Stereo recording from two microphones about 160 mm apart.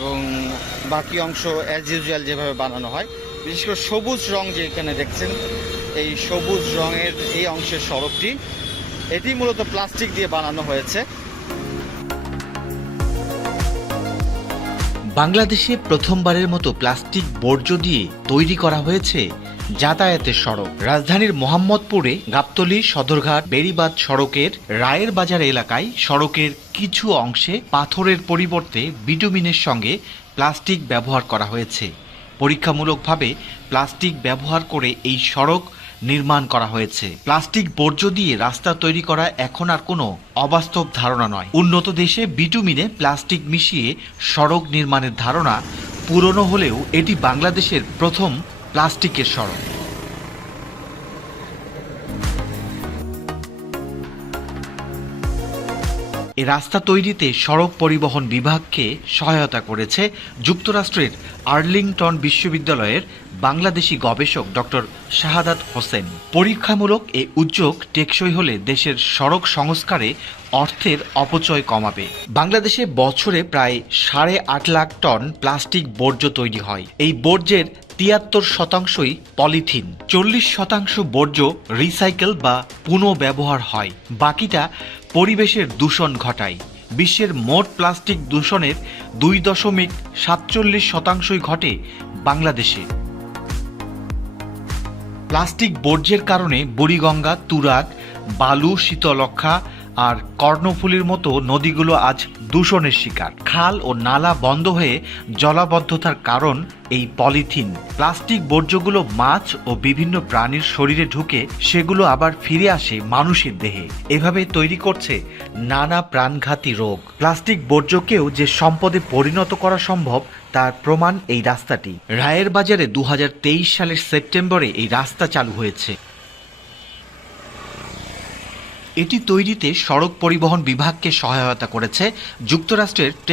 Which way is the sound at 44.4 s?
15° right (ahead or behind).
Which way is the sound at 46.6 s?
10° right (ahead or behind).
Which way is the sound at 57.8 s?
15° right (ahead or behind).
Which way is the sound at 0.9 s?
20° right (ahead or behind).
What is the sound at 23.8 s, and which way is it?
Speech, 5° right (ahead or behind).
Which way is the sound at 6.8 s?
20° right (ahead or behind).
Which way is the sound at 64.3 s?
Centre (ahead or behind).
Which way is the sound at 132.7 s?
15° right (ahead or behind).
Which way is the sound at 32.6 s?
15° right (ahead or behind).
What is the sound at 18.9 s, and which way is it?
Speech, 20° right (ahead or behind).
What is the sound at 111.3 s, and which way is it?
Speech, 20° right (ahead or behind).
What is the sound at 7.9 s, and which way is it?
Speech, 5° right (ahead or behind).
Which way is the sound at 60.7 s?
20° right (ahead or behind).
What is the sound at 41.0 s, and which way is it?
Speech, centre (ahead or behind).